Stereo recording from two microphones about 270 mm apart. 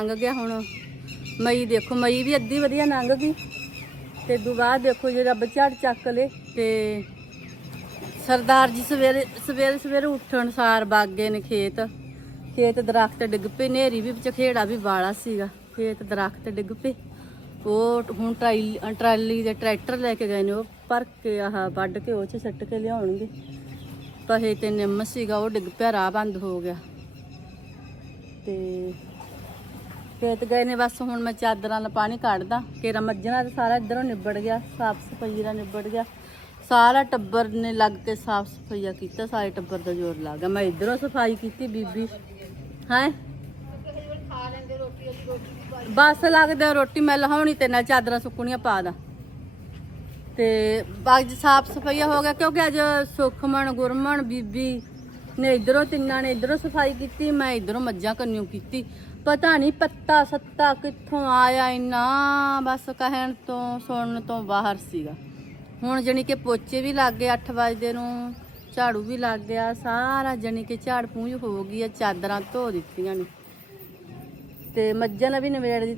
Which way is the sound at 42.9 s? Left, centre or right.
Centre.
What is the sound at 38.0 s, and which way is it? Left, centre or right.
A woman's voice, centre.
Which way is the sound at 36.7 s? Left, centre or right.
Centre.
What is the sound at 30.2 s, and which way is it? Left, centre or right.
Speech, centre.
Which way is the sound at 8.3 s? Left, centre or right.
Centre.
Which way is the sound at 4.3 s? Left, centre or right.
Centre.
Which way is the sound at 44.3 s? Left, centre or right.
Right.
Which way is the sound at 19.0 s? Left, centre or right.
Centre.